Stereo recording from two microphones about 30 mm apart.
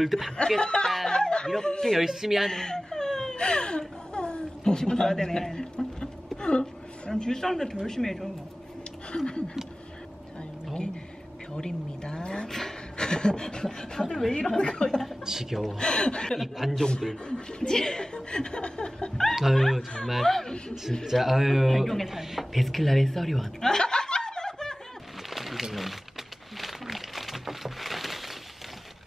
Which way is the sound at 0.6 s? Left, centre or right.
Left.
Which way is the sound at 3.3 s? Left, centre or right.
Left.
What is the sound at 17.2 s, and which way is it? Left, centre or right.
Speech, left.